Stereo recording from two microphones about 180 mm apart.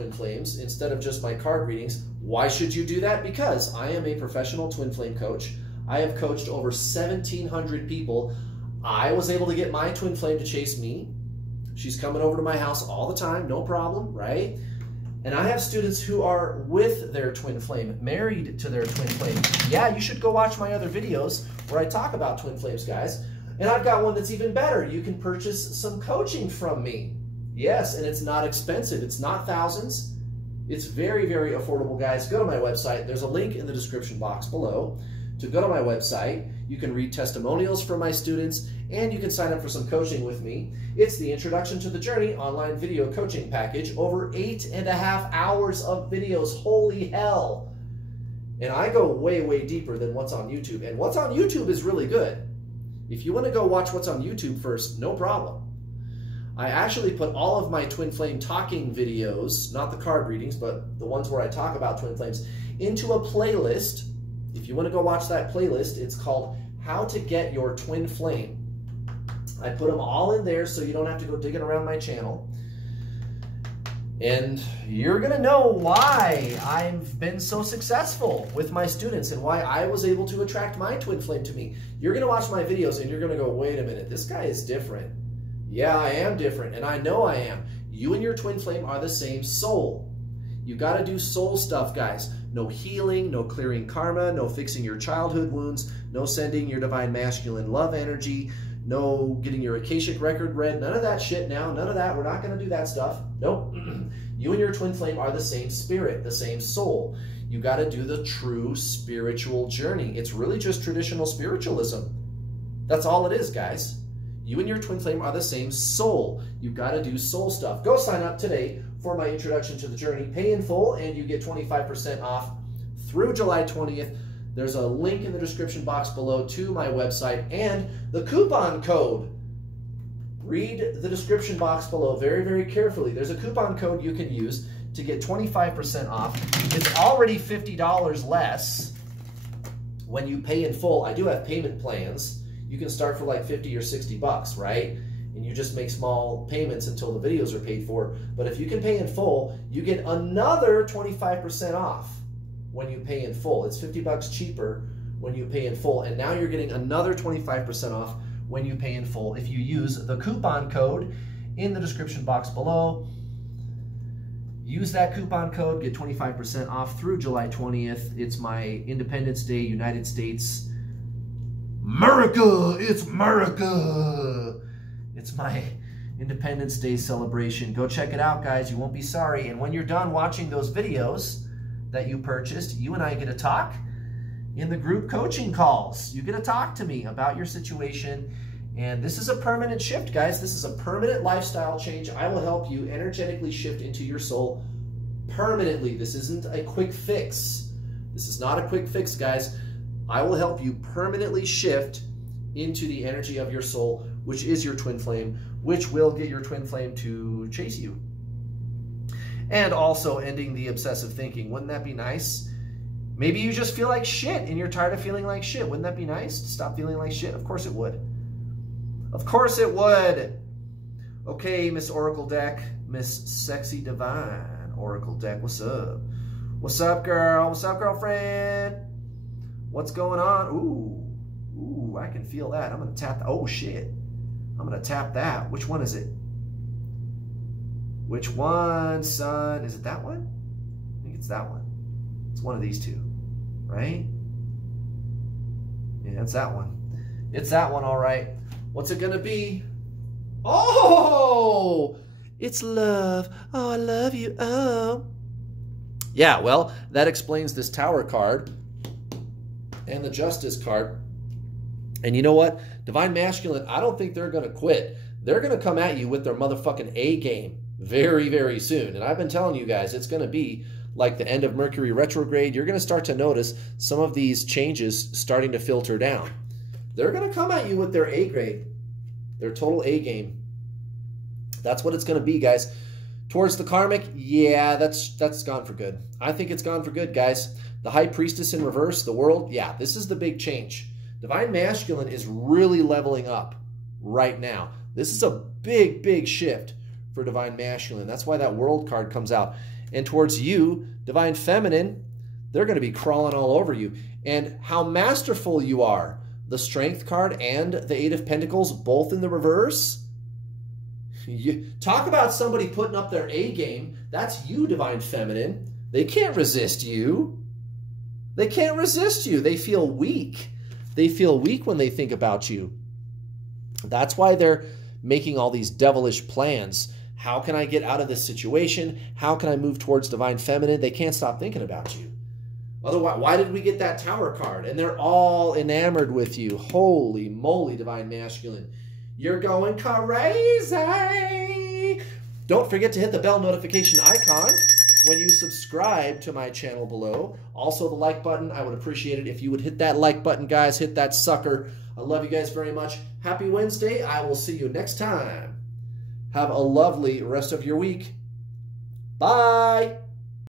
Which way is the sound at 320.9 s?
40° right (ahead or behind).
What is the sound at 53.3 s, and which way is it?
Speech, 25° left (ahead or behind).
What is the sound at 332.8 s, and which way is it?
Speech, 45° right (ahead or behind).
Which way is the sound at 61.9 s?
35° left (ahead or behind).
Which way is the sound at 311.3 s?
35° right (ahead or behind).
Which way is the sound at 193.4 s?
30° left (ahead or behind).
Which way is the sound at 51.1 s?
30° left (ahead or behind).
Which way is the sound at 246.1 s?
5° left (ahead or behind).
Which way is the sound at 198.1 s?
30° left (ahead or behind).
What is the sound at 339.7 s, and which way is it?
Speech, 40° right (ahead or behind).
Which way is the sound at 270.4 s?
30° right (ahead or behind).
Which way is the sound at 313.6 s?
25° right (ahead or behind).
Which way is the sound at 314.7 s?
40° right (ahead or behind).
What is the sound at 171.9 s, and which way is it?
Speech, 5° left (ahead or behind).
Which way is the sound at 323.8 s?
30° right (ahead or behind).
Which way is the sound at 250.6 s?
45° left (ahead or behind).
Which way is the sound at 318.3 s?
20° right (ahead or behind).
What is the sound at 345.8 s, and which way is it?
Speech, 40° right (ahead or behind).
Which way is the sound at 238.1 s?
5° left (ahead or behind).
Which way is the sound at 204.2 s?
20° left (ahead or behind).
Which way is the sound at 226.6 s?
10° left (ahead or behind).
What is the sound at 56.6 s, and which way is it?
Speech, 30° left (ahead or behind).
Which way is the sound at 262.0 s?
40° right (ahead or behind).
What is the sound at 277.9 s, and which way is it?
Speech, 50° right (ahead or behind).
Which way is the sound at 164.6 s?
Centre (ahead or behind).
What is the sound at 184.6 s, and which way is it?
Speech, 5° left (ahead or behind).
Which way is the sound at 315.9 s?
30° right (ahead or behind).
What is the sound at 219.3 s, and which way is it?
A man's voice, 5° left (ahead or behind).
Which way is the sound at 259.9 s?
35° right (ahead or behind).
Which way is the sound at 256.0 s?
Centre (ahead or behind).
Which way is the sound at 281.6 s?
35° right (ahead or behind).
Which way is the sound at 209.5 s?
10° left (ahead or behind).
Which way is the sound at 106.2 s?
35° left (ahead or behind).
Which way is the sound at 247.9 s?
5° left (ahead or behind).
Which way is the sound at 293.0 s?
40° right (ahead or behind).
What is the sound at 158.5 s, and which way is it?
Speech, centre (ahead or behind).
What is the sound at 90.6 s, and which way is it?
Speech, 30° left (ahead or behind).